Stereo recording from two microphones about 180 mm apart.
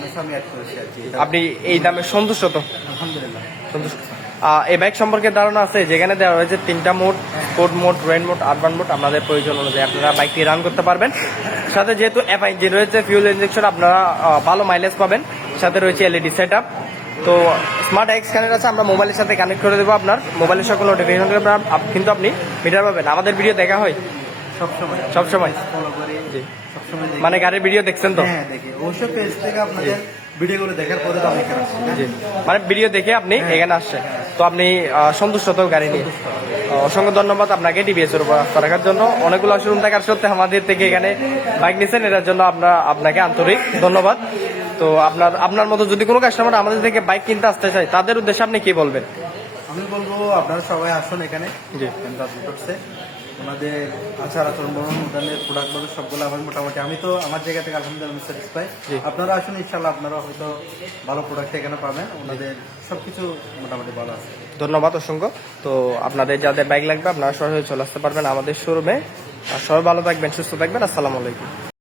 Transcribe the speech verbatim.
আপনি এই দামে সন্তুষ্ট তো? আলহামদুলিল্লাহ সন্তুষ্ট। এই বাইক সম্পর্কে ধারণা আছে, যেখানে দেওয়া হয়েছে তিনটা mode, sport mode, rain mode, urban mode, আপনাদের প্রয়োজন অনুযায়ী আপনারা বাইকটি রান করতে পারবেন। সাথে যেহেতু এফ আই ইঞ্জিন রয়েছে, ফিউল ইঞ্জেকশন, আপনারা ভালো মাইলেজ পাবেন। সাথে রয়েছে এলইডি সেট আপ। তো স্মার্ট এক্স কানেক্ট আছে, আমরা মোবাইলের সাথে কানেক্ট করে দেবো। আপনার মোবাইলের সকল নোটিফিকেশন কিন্তু আপনি মিটার পাবেন। আমাদের ভিডিও দেখা হয় সবসময় সবসময় জি, মানে গাড়ির ভিডিও দেখছেন তো? হ্যাঁ দেখি, অবশ্যই পেজ থেকে আপনাদের ভিডিওগুলো দেখার পরে তো আমি এখানে আসছি। জি, মানে ভিডিও দেখে আপনি এখানে আসছেন, তো আপনি সন্তুষ্ট তো গাড়ি নিয়ে? অসংখ্য ধন্যবাদ আপনাকে টিভিএস এর উপর আস্থা রাখার জন্য। অনেকগুলো শোরুম থাকার সত্ত্বে আমাদের থেকে এখানে বাইক নিচ্ছেন, এটার জন্য আমরা আপনাকে আন্তরিক ধন্যবাদ। তো আপনার আপনার মতো যদি কোনো কাস্টমার আমাদের থেকে বাইক কিনতে আসতে চায়, তাদের উদ্দেশ্যে আপনি কি বলবেন? আমি বলবো আপনারা সবাই আসুন এখানে। জি, আমাদের আচার আচরণ বলুন, উদানের প্রোডাক্ট বলুন, সবগুলো আমার মোটামুটি আমি তো আমার জায়গা থেকে আলহামদুলিল্লাহ স্যাটিসফাই। আপনারা আসুন, ইনশাল্লাহ আপনারা হয়তো ভালো প্রোডাক্ট এখানে পাবেন। ওনাদের সবকিছু মোটামুটি ভালো আছে। ধন্যবাদ অসংখ্য। তো আপনাদের যাদের বাইক লাগবে আপনারা সরাসরি চলে আসতে পারবেন আমাদের শোরুমে। আর সবাই ভালো থাকবেন, সুস্থ থাকবেন। আসসালামু আলাইকুম।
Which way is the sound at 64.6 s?
Centre (ahead or behind).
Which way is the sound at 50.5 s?
15° left (ahead or behind).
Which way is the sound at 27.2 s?
10° left (ahead or behind).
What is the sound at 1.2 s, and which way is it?
A man's voice, 5° left (ahead or behind).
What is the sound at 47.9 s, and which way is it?
Speech, 10° left (ahead or behind).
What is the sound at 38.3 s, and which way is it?
A man's voice, 5° right (ahead or behind).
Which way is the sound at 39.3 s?
10° left (ahead or behind).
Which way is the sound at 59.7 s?
5° left (ahead or behind).